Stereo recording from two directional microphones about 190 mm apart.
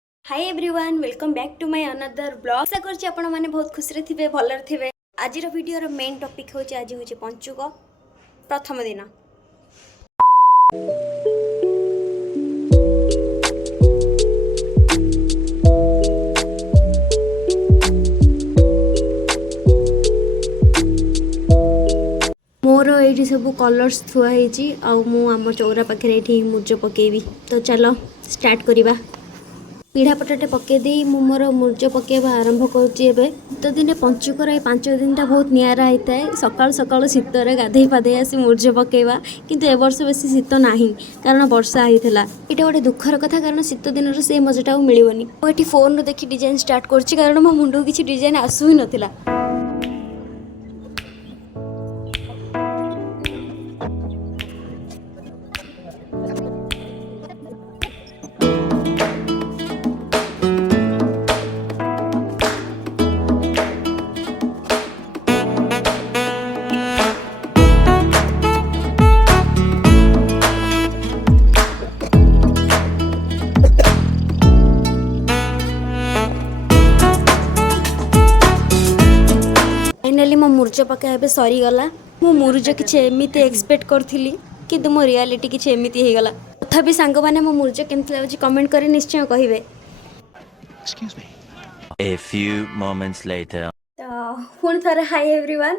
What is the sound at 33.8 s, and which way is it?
A woman's voice, 90° left.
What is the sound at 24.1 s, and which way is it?
A woman's voice, 55° left (ahead or behind).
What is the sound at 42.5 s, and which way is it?
A woman's voice, 45° left (ahead or behind).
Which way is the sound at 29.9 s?
40° left (ahead or behind).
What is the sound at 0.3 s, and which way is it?
A woman's voice, 5° right (ahead or behind).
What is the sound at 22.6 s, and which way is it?
A woman's voice, 55° left (ahead or behind).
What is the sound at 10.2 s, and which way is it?
Music, centre (ahead or behind).